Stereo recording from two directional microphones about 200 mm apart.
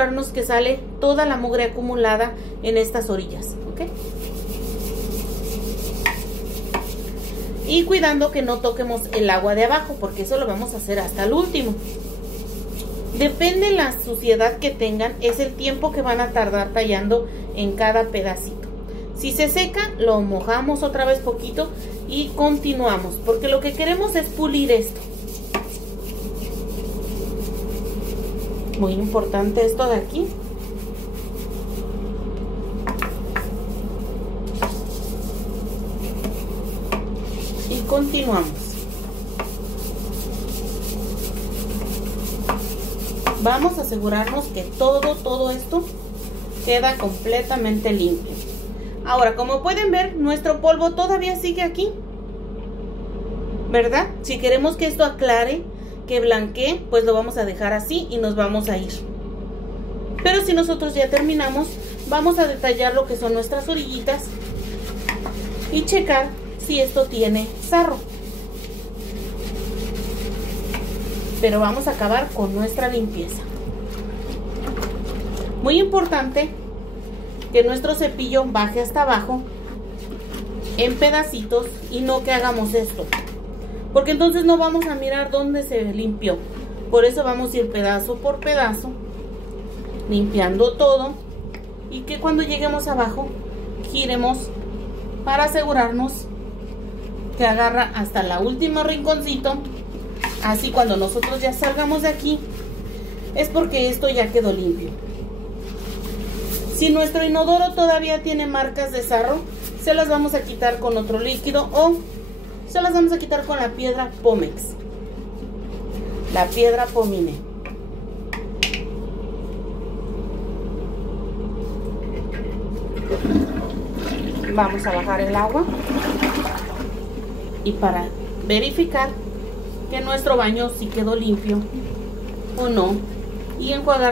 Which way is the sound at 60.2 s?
5° right (ahead or behind).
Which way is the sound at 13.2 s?
10° right (ahead or behind).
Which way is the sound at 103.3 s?
15° right (ahead or behind).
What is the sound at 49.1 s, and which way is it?
Speech, 5° right (ahead or behind).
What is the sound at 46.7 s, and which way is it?
A woman's voice, 15° right (ahead or behind).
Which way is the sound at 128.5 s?
5° right (ahead or behind).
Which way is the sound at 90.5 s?
10° right (ahead or behind).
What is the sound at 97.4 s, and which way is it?
A woman's voice, 15° right (ahead or behind).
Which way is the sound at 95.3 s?
10° right (ahead or behind).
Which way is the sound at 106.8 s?
10° right (ahead or behind).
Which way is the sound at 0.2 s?
5° right (ahead or behind).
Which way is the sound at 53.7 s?
Centre (ahead or behind).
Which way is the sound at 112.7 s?
15° right (ahead or behind).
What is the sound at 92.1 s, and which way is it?
A woman's voice, 10° right (ahead or behind).